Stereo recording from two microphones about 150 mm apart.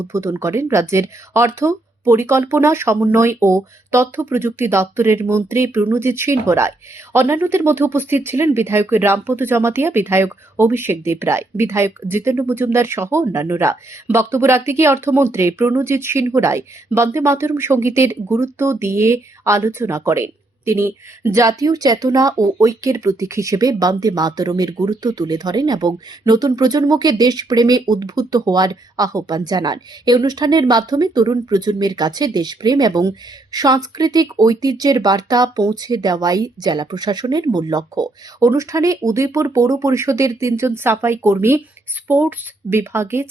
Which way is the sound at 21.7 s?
25° right (ahead or behind).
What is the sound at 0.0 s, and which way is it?
Speech, 20° right (ahead or behind).